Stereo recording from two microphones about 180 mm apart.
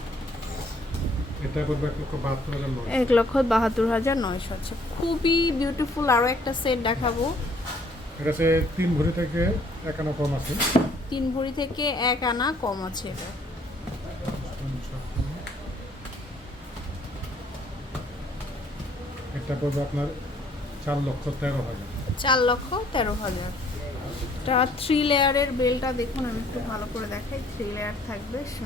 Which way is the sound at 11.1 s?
25° left (ahead or behind).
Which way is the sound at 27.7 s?
15° left (ahead or behind).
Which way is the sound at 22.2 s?
25° left (ahead or behind).